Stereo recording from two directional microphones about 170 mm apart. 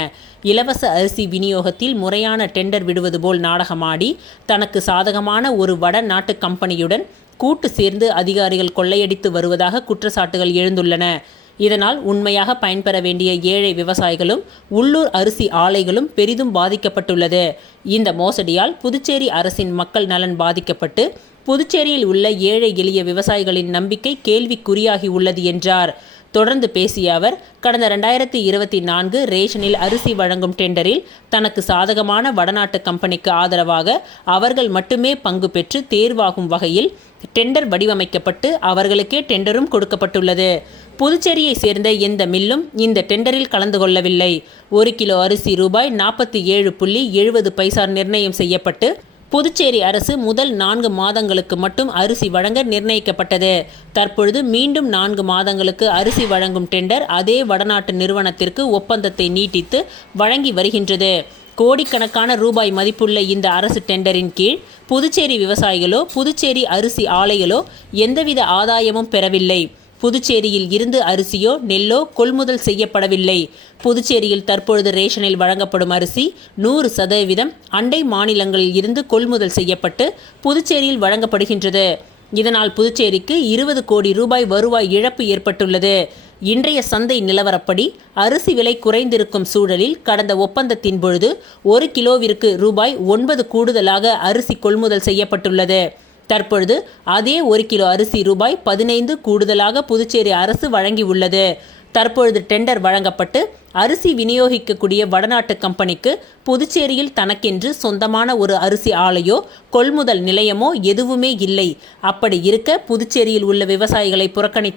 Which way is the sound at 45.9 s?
30° left (ahead or behind).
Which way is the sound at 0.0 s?
25° left (ahead or behind).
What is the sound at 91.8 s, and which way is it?
Speech, 30° left (ahead or behind).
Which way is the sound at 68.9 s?
35° left (ahead or behind).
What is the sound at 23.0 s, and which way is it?
Speech, 25° left (ahead or behind).